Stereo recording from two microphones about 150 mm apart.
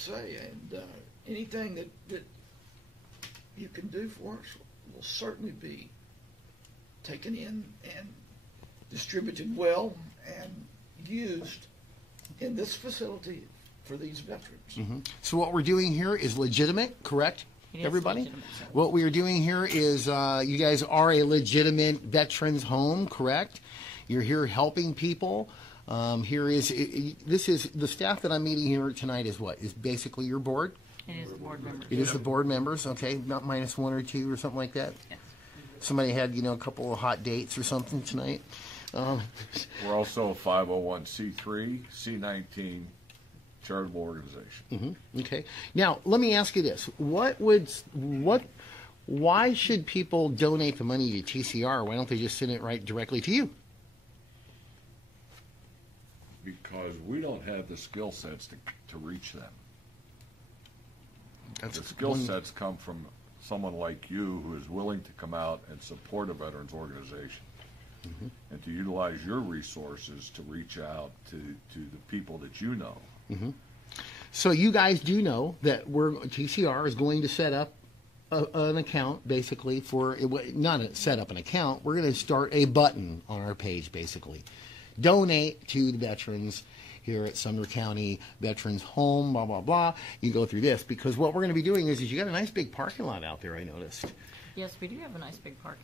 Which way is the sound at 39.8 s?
25° right (ahead or behind).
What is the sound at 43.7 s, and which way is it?
Speech, 20° right (ahead or behind).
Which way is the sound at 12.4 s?
20° right (ahead or behind).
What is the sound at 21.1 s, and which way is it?
Speech, 35° left (ahead or behind).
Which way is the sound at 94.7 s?
20° right (ahead or behind).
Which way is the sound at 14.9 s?
15° left (ahead or behind).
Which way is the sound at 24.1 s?
20° left (ahead or behind).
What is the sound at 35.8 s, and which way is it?
Speech, 10° left (ahead or behind).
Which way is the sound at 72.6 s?
25° right (ahead or behind).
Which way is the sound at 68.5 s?
20° right (ahead or behind).